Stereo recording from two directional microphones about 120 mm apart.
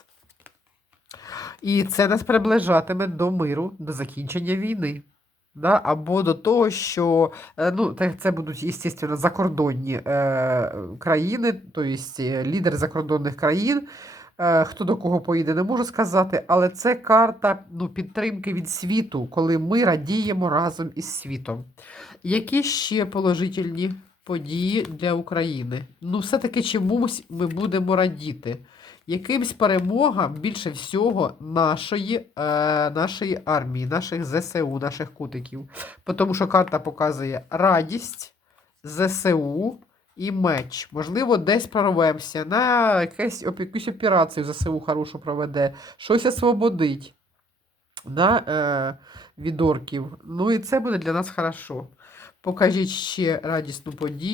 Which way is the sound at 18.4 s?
20° right (ahead or behind).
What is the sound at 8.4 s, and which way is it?
Speech, 25° right (ahead or behind).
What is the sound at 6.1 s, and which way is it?
Speech, 25° left (ahead or behind).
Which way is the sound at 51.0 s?
5° left (ahead or behind).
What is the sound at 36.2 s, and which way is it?
Speech, 25° left (ahead or behind).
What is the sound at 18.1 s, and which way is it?
A woman's voice, 5° right (ahead or behind).